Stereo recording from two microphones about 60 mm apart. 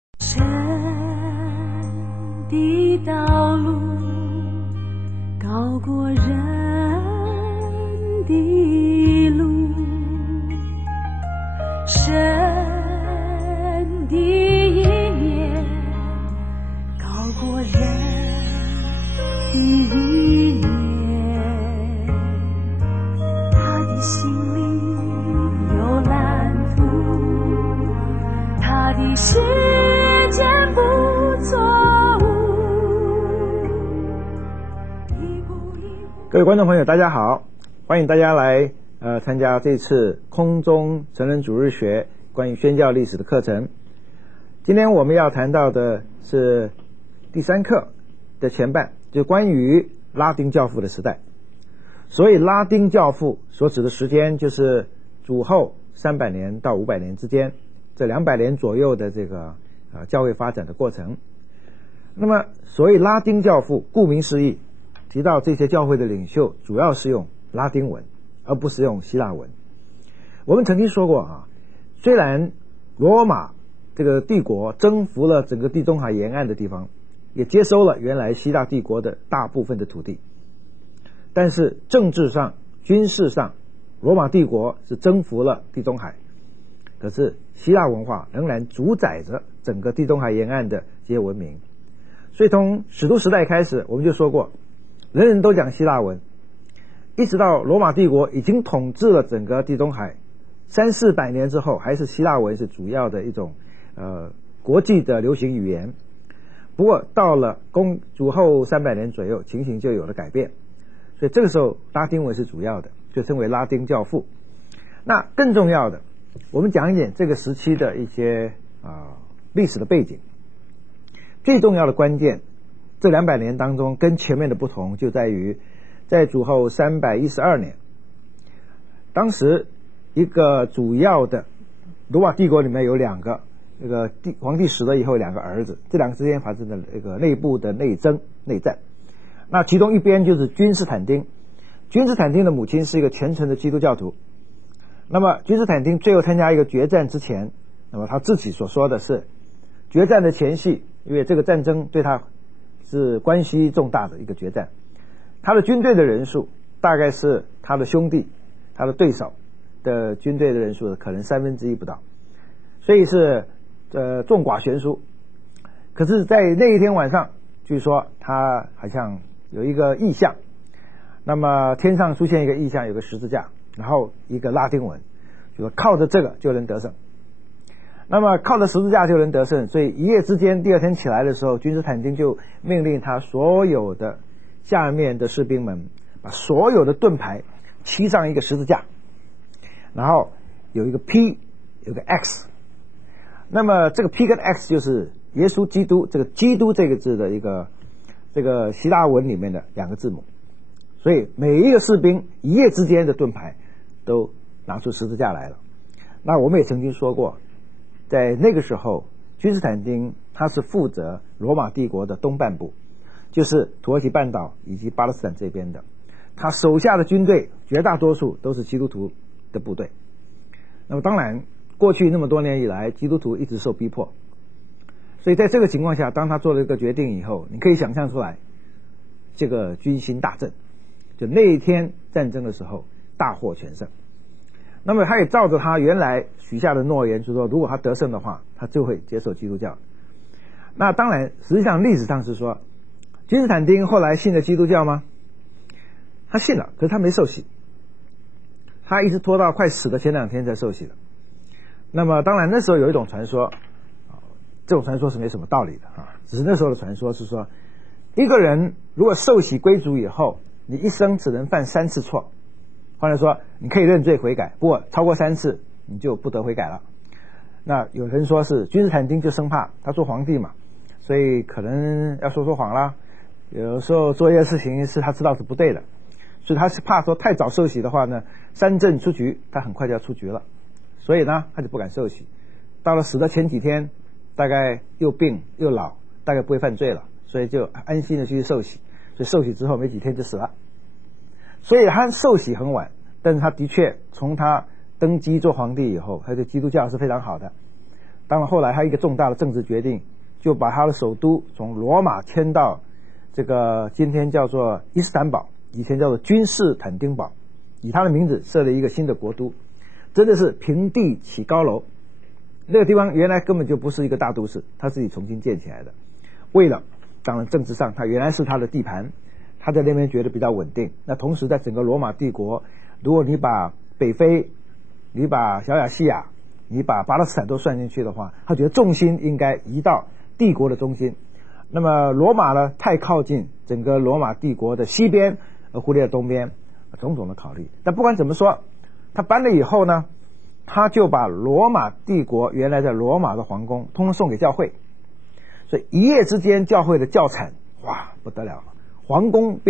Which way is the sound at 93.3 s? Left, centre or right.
Right.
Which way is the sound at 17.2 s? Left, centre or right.
Right.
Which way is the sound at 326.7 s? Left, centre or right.
Right.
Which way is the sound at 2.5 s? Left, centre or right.
Right.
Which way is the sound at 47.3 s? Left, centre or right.
Right.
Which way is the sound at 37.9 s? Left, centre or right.
Right.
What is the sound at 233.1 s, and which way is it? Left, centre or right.
A man's voice, right.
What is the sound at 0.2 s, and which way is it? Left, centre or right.
Music, right.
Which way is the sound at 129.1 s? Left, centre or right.
Right.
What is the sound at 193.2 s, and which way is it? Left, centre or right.
A man's voice, right.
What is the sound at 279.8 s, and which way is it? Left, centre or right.
A man's voice, right.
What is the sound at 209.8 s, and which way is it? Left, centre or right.
A man's voice, right.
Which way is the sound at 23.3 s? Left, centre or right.
Right.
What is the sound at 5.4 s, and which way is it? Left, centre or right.
Music, right.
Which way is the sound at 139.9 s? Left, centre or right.
Right.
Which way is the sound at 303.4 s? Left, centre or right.
Right.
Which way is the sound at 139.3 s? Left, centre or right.
Right.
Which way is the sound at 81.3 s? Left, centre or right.
Right.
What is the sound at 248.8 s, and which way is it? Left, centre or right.
A man's voice, right.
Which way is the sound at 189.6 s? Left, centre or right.
Right.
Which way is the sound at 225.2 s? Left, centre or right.
Right.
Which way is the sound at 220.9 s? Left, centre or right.
Right.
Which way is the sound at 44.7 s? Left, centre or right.
Right.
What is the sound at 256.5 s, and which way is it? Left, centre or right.
A man's voice, right.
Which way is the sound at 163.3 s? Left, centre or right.
Right.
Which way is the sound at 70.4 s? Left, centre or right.
Right.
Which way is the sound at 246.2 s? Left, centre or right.
Right.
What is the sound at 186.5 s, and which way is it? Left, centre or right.
A man's voice, right.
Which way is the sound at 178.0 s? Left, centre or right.
Right.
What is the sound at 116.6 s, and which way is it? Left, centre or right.
A man's voice, right.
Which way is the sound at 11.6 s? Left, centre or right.
Right.